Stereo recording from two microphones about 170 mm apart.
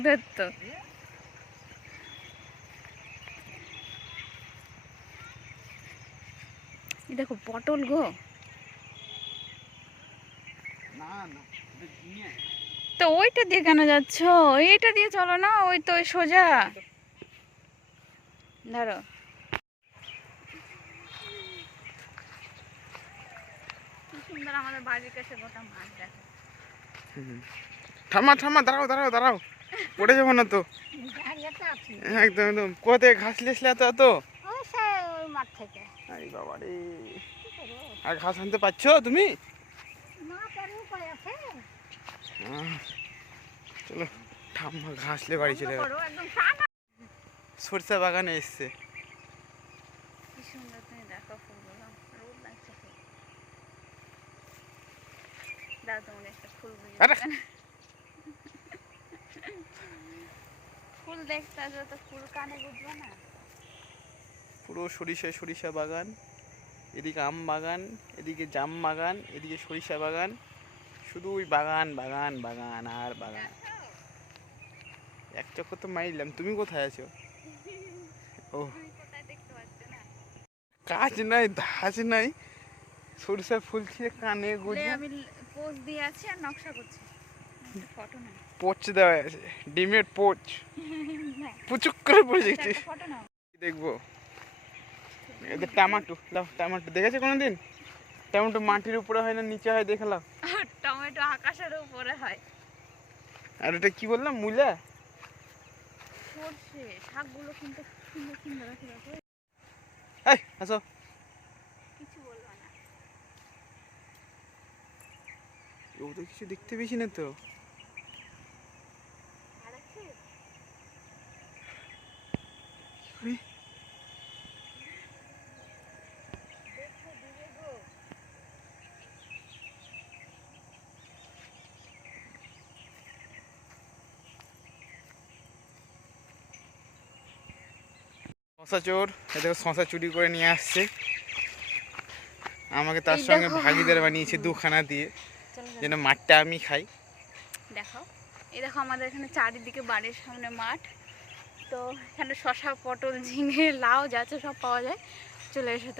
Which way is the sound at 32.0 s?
5° left (ahead or behind).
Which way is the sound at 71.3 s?
20° left (ahead or behind).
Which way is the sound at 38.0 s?
15° left (ahead or behind).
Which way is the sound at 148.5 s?
5° left (ahead or behind).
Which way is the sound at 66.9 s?
25° left (ahead or behind).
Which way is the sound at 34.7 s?
10° right (ahead or behind).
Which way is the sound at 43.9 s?
10° left (ahead or behind).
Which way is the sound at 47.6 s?
15° left (ahead or behind).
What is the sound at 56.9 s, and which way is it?
Speech, 25° left (ahead or behind).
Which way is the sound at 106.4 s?
Centre (ahead or behind).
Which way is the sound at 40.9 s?
15° left (ahead or behind).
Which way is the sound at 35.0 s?
5° left (ahead or behind).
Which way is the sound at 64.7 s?
25° left (ahead or behind).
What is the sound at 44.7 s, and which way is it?
Speech, 20° left (ahead or behind).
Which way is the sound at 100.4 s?
20° right (ahead or behind).